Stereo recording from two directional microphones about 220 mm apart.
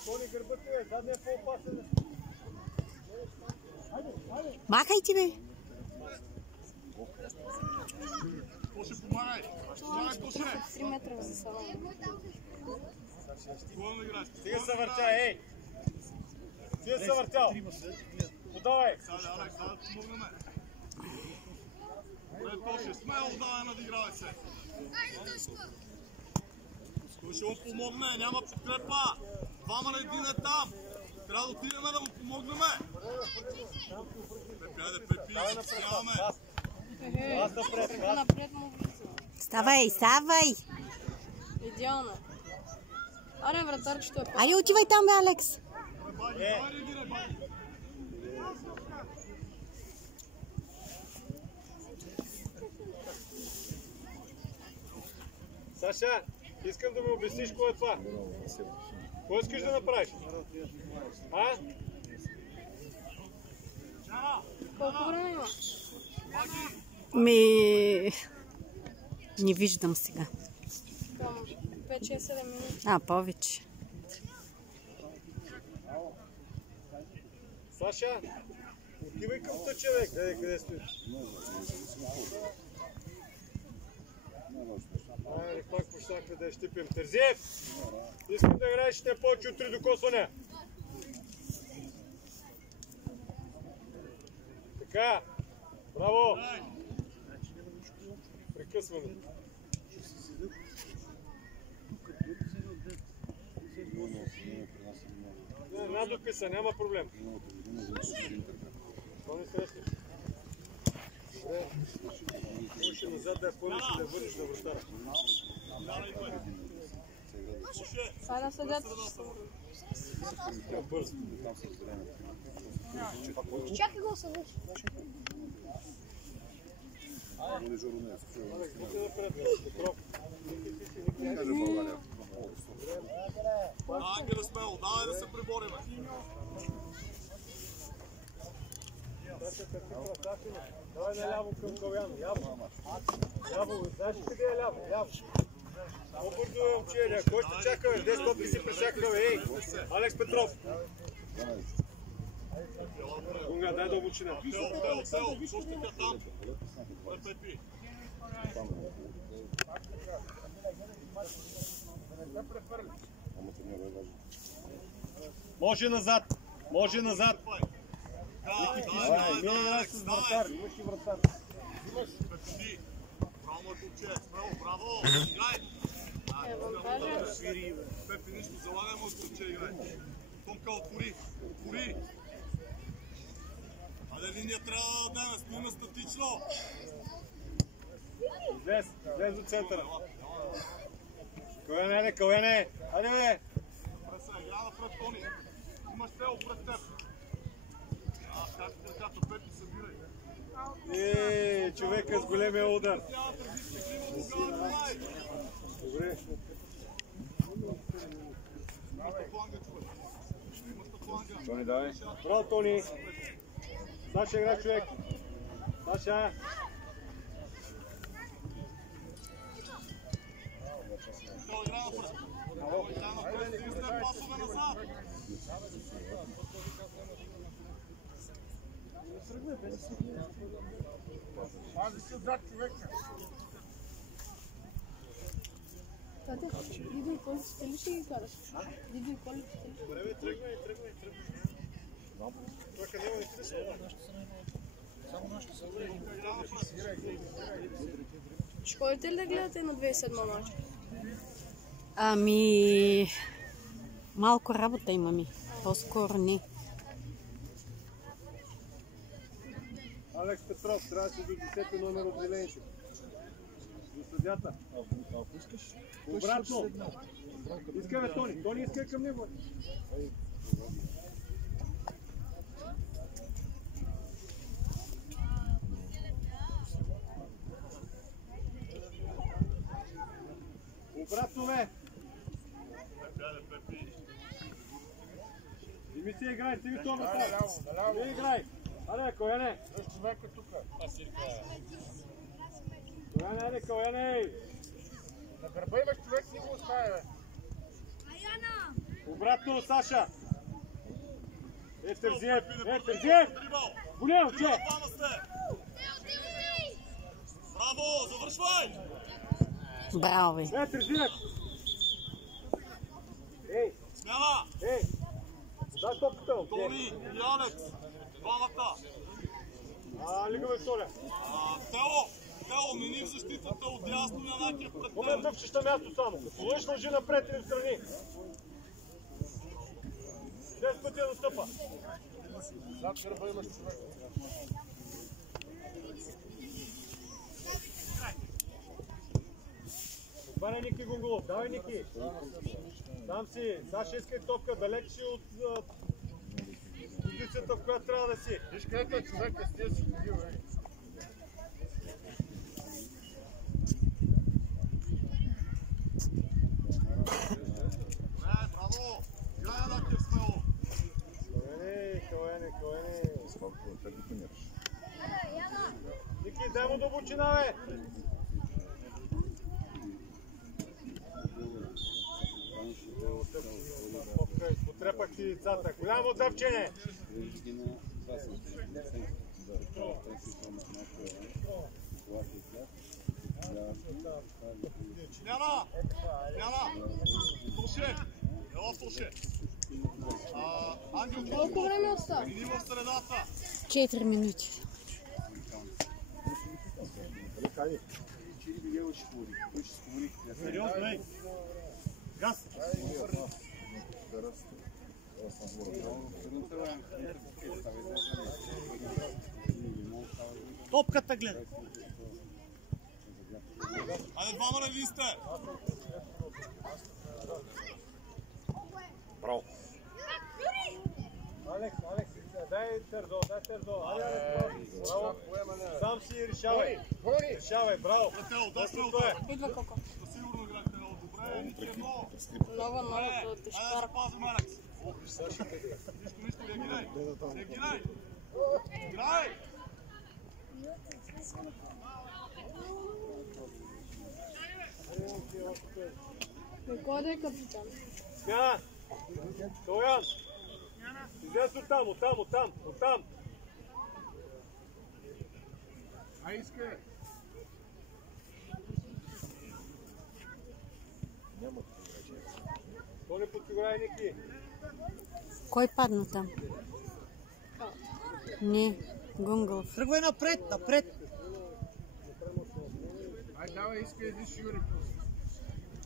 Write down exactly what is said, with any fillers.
Махайте бе! три метра за салон. Сега се въртя, ей! Сега се въртял! Подавай! Алекс, да помогнем. Тоше, смело давай, надигравай се. Той ще му помогне, няма подкрепа. Двама на един е там. Трябва да отидем да му помогнем. Пепи, айде, Пепи, сяваме. Ставай, ставай! Идеално. Аре, вратарчето е по... Айде, отивай там, бе, Алекс. Саша, искам да ми обясниш кое е това. Кое искаш да направиш? А? Колко време има? Ми... Не виждам сега. пет шест седем минути. А, повече. Саша, отивай към този човек. Къде, къде стоиш? Айде, пак почнахме да я щипим. Терзиев! Искам да играеш, ще не повече от три докосвания. Така. Браво! Прекъсване. Не, надописа, няма проблем. Това не срещаш. Добре. Може назад да я пълниш и да върнеш на вратара. Сега да съдят. Бързо. Чакай го съдят. Ангела смело, давай да се прибориме. Давай наляво към Калян. Ляво. Ляво. Знаеш ли къде е ляво? Ляво. Обърдо е момчелия. Кой ще чака? Де стопки си пресякаме? Ей! Алекс Петров. Гунга, дай дълбочина. Тел, тел, слушайте там. Пепи. Може назад. Може назад. Давай, давай, давай, с вратар. Имаш и вратар. Имаш. Пепи. Браво, момче. Смело, браво. Играй. Пепи, нищо. Залагай му момче, играй. Томка, отвори. Отвори. Аде, линия трябва да дадем. Стоиме статично. Излез, излез до центъра. Каляне, айде, Каляне! Айде, бе! Пред се, игра напред, Тони. Имаш тело пред теб. А, как ръката, Пепи, събирай. Еее, човека с големия удар. Добре. Имаш фланга, човек. Имаш фланга. Тони, давай. Браво, Тони. Саша игра, човек. Саша. Той игра напред. Игра напред, стигне пасове назад. Пази си отзад, човека. Тате, Дидо и Коли, ще ли ще ги караш? Дидо и Коли, ще ли? Добре, тръгвай, тръгвай, тръгвай. Тока няма не ти се. Само нашето се игра. Ще ходите ли да гледате на две хиляди и седма матча? Ами малко работа имаме, по-скоро не. Алекс Петров, трябваше до десети номер от зелените. До съдята. Ако искаш? Обратно. Искаме Тони. Тони иска към него. Обратно, бе! Ими си играй, ти ви това направи. Ти играй. Аре, Кояне! Виж човека тука. Кояне, аре, Кояне! На гърба имаш човек, си го оставя, бе. Обратно, Саша! Е, Терзиев! Е, Терзиев! Голям, че! Браво, завършвай! Браво, бе! Е, Терзиев! Ей! Смяна! Ей! Дай топката! Тони и Алекс! Двамата! А, лига ме Соля! Тело! Тело, мини в защитата от ясно Янакиев пред теб! Момент дъвчеща място само! Като лъж лъжи напред или в страни! десет пъти да стъпа! Зад гърба имаш човек! Отваряй Ники Гунгулов, давай Ники! Там си, Саша искай топка, далеч си от позицията, в която трябва да си. Виж където е човека, с тези си ходил, ей. Е, браво! Играй на актив смело! Коене, коене, коене! Ники, дай му дълбочина, бе! Потрепах ти децата. Голямо отзъвчене! Смяна! Смяна! Слушай! Ела слушай! Ангел колко време остава? Мини в средата! Четири минути. Сериозно, ей! Газ! Топката гледай! Айде, двама ли сте? Браво! Алекс, Алекс, дай Терзо, дай Терзо! Браво! Сам си решавай! Решавай, браво! Идва Коко! Сигурно играхте много добре, нито едно! Много, много тежка. Айде да се пазим, Алекс! Нищо, нищо, реагирай! Реагирай! Играй! Кой да е капитан? Смяна! Стоян! Излез от там, от там, от там, от там! А иска! Няма то не подсигурай Ники. Кой падна там? Не, Гунгълов. Тръгвай напред, напред! Ай, давай, иска един Юри.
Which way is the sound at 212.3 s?
35° left (ahead or behind).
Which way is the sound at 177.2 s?
45° right (ahead or behind).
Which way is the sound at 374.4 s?
40° left (ahead or behind).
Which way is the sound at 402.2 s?
45° right (ahead or behind).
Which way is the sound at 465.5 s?
20° left (ahead or behind).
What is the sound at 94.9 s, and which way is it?
Speech, 45° left (ahead or behind).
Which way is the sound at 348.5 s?
45° right (ahead or behind).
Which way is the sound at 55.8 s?
40° left (ahead or behind).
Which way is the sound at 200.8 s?
45° left (ahead or behind).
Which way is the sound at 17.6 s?
40° right (ahead or behind).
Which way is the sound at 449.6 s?
45° left (ahead or behind).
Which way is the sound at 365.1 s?
40° left (ahead or behind).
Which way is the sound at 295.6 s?
40° right (ahead or behind).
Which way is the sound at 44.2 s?
20° right (ahead or behind).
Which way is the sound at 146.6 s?
45° left (ahead or behind).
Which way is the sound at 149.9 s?
45° left (ahead or behind).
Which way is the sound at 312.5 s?
30° right (ahead or behind).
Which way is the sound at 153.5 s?
40° left (ahead or behind).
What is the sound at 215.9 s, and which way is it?
Speech, 45° left (ahead or behind).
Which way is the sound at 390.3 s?
45° right (ahead or behind).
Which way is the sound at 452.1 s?
45° left (ahead or behind).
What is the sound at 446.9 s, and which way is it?
Speech, 30° left (ahead or behind).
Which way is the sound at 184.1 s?
35° right (ahead or behind).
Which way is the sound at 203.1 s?
40° right (ahead or behind).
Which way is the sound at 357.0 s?
45° right (ahead or behind).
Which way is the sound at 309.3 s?
25° right (ahead or behind).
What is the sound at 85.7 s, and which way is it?
Speech, 45° left (ahead or behind).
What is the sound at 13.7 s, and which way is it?
A man's voice, 45° right (ahead or behind).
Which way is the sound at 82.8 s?
45° right (ahead or behind).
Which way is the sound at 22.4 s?
45° right (ahead or behind).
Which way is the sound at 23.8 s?
45° right (ahead or behind).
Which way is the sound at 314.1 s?
30° right (ahead or behind).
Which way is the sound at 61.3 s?
45° left (ahead or behind).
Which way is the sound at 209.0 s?
40° right (ahead or behind).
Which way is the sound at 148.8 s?
45° left (ahead or behind).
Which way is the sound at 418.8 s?
10° right (ahead or behind).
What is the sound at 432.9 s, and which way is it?
Speech, 35° right (ahead or behind).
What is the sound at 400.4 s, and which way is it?
Speech, 40° right (ahead or behind).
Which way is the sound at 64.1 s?
45° right (ahead or behind).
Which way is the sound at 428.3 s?
45° right (ahead or behind).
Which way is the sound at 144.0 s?
25° left (ahead or behind).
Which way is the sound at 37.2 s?
25° left (ahead or behind).